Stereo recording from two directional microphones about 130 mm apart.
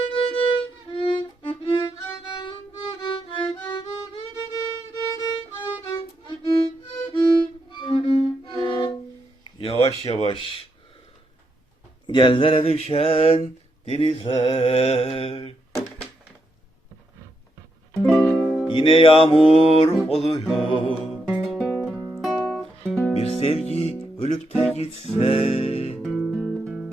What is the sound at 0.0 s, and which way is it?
Violin, 45° left (ahead or behind).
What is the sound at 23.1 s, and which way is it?
Music, 50° left (ahead or behind).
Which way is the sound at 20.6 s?
40° left (ahead or behind).